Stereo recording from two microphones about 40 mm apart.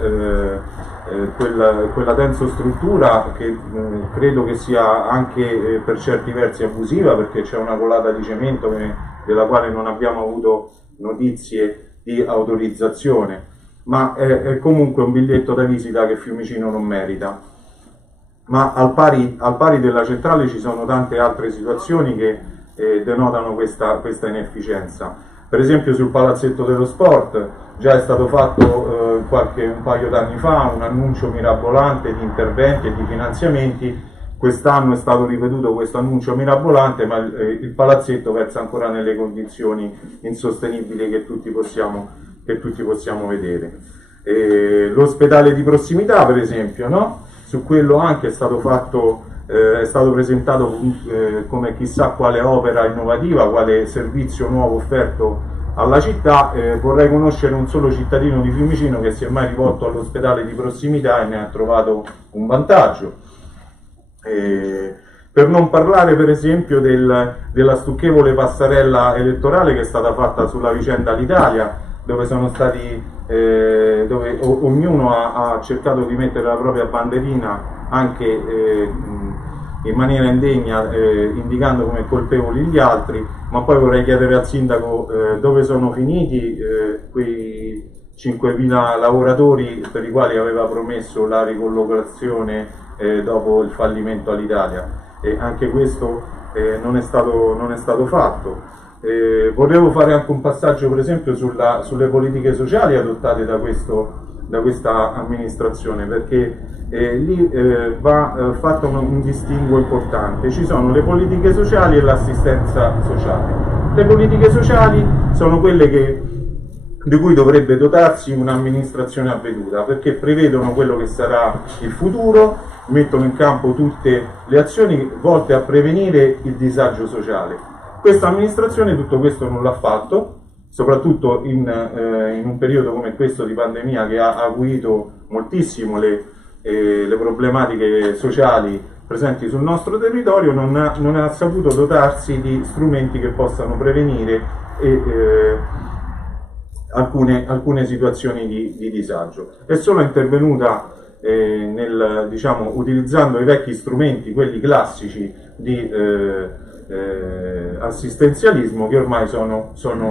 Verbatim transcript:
eh, eh, quella, quella tensostruttura che eh, credo che sia anche eh, per certi versi abusiva, perché c'è una colata di cemento che, della quale non abbiamo avuto notizie di autorizzazione, ma è, è comunque un biglietto da visita che Fiumicino non merita. Ma al pari, al pari della centrale ci sono tante altre situazioni che eh, denotano questa, questa inefficienza. Per esempio sul Palazzetto dello Sport già è stato fatto eh, qualche, un paio d'anni fa un annuncio mirabolante di interventi e di finanziamenti. Quest'anno è stato ripetuto questo annuncio mirabolante, ma il, eh, il palazzetto versa ancora nelle condizioni insostenibili che tutti possiamo, che tutti possiamo vedere. L'ospedale di prossimità, per esempio, no? Su quello anche è stato fatto, eh, è stato presentato eh, come chissà quale opera innovativa, quale servizio nuovo offerto alla città. Eh, vorrei conoscere un solo cittadino di Fiumicino che si è mai rivolto all'ospedale di prossimità e ne ha trovato un vantaggio. Eh, per non parlare per esempio del, della stucchevole passerella elettorale che è stata fatta sulla vicenda Alitalia, dove sono stati eh, dove o, ognuno ha, ha cercato di mettere la propria banderina anche eh, in maniera indegna, eh, indicando come colpevoli gli altri. Ma poi vorrei chiedere al sindaco eh, dove sono finiti eh, quei cinquemila lavoratori per i quali aveva promesso la ricollocazione eh, dopo il fallimento all'Italia, e anche questo eh, non è stato, non è stato fatto. Eh, volevo fare anche un passaggio per esempio sulla, sulle politiche sociali adottate da, questo, da questa amministrazione, perché eh, lì eh, va eh, fatto un, un distinguo importante. Ci sono le politiche sociali e l'assistenza sociale. Le politiche sociali sono quelle che, di cui dovrebbe dotarsi un'amministrazione avveduta, perché prevedono quello che sarà il futuro, mettono in campo tutte le azioni volte a prevenire il disagio sociale. Questa amministrazione tutto questo non l'ha fatto, soprattutto in, eh, in un periodo come questo di pandemia che ha acuito moltissimo le, eh, le problematiche sociali presenti sul nostro territorio. Non ha, non ha saputo dotarsi di strumenti che possano prevenire e, eh, alcune, alcune situazioni di, di disagio. È solo intervenuta eh, nel, diciamo, utilizzando i vecchi strumenti, quelli classici di eh, Eh, assistenzialismo, che ormai sono, sono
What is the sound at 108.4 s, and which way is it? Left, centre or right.
A man's voice, centre.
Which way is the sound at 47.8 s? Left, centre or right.
Centre.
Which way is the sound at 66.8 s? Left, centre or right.
Centre.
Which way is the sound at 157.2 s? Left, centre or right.
Left.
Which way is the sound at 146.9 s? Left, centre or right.
Centre.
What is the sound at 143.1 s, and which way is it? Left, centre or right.
Speech, centre.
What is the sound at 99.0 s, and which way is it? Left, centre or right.
Speech, centre.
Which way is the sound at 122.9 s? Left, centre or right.
Centre.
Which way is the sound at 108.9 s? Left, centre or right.
Centre.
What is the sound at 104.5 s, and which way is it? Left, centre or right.
A man's voice, centre.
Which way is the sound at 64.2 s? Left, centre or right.
Centre.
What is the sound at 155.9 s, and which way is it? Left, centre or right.
Speech, centre.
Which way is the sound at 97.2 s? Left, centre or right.
Centre.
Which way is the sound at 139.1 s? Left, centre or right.
Centre.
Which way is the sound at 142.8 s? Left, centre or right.
Left.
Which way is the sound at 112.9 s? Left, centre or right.
Centre.